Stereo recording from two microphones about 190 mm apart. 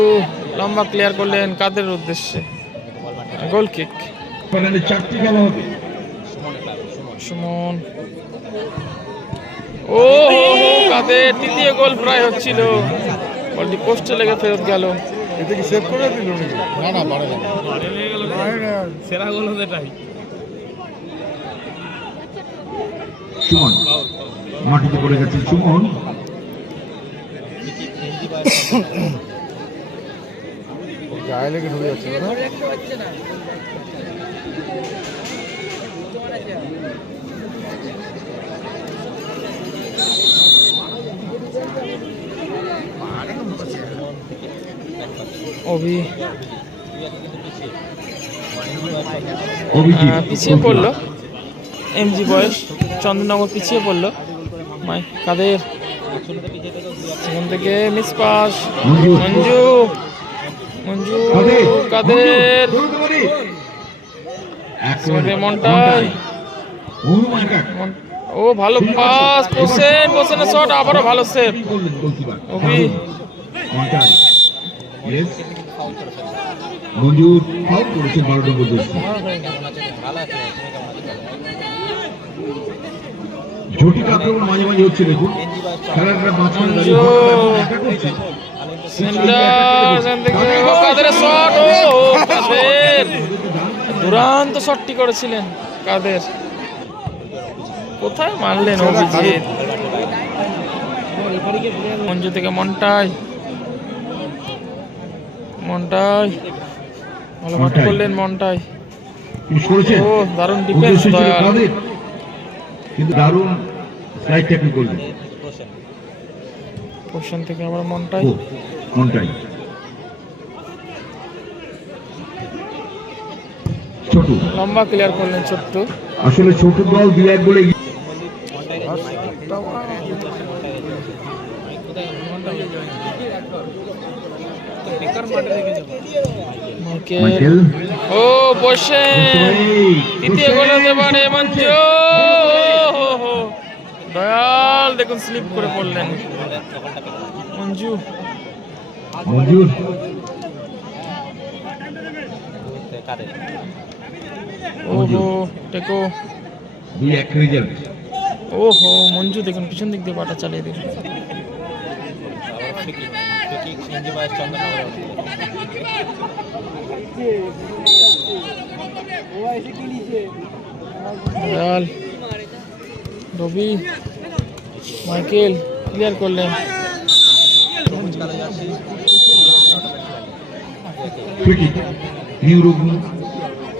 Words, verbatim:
লম্বা ক্লিয়ার করলেন কাদের উদ্দেশ্যে, গোল কিক। সুমন, ও কাদের তৃতীয় গোল প্রায় হচ্ছিল, বলটি পোস্টে লেগে ফেরত গেল। এটা কি সেভ করে দিল নাকি? না না, বাড়ে গেল, সেরা গোল হলো এটাই। সুমন মাটিতে পড়ে গেছে, সুমন গায়ে লেগে ঢুকে যাচ্ছে না। পিছিয়ে পড়লো এমজি বয়স, চন্দননগর পিছিয়ে পড়লো। কাদের সেখান থেকে মিস পাস, মঞ্জু মঞ্জু কাদের মনটাই, ও ভালো পাস, পোসেন পোসেনের শট, আবারও ভালো সেভ। অভি মঞ্জুর ফাউল করেছে বারো নম্বর জার্সি। জটিল আক্রমণ মাঝে মাঝে হচ্ছে, দেখুন খেলাটা মাঝখানে দাঁড়িয়ে একা করছে। দুরান্ত শটটি করেছিলেন কাদের, কোথায় মারলেন অভিজিৎ। মঞ্জু থেকে মনটাই, মনটাই ভালো মাঠ করলেন, মনটাই ও দারুণ ডিফেন্স দয়াল, কিন্তু দারুণ স্লাইড ট্যাকল করলেন। পোশন থেকে আবার মনটাই, মনটাই ছোট লম্বা ক্লিয়ার করলেন ছোট্ট। আসলে ছোট বল দুই এক বলে ও বসেন, তৃতীয় গোল হতে পারে মঞ্জু। দয়াল দেখুন স্লিপ করে পড়লেন মঞ্জু। মঞ্জুর ওহো টেকো দুই এক রেজাল্ট। ওহো মঞ্জু দেখুন পিছন দিক দিয়ে পাটা চালিয়ে দিল। দয়াল রবি মাইকেল ক্লিয়ার করলেন।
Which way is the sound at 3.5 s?
5° left (ahead or behind).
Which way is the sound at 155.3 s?
5° right (ahead or behind).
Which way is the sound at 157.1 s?
60° left (ahead or behind).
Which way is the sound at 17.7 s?
30° right (ahead or behind).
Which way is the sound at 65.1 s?
5° left (ahead or behind).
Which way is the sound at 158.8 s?
5° right (ahead or behind).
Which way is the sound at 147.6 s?
5° right (ahead or behind).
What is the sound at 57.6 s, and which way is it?
A man's voice, 10° left (ahead or behind).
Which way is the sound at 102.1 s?
Centre (ahead or behind).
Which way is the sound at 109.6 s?
20° left (ahead or behind).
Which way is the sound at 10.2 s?
45° right (ahead or behind).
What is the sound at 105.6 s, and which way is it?
A man's voice, centre (ahead or behind).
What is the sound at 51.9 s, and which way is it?
Speech, 10° left (ahead or behind).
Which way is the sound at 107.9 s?
5° left (ahead or behind).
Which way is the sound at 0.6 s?
5° left (ahead or behind).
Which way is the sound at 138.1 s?
5° left (ahead or behind).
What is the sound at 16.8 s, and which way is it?
Music, 45° right (ahead or behind).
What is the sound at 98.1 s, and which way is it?
Speech, 5° right (ahead or behind).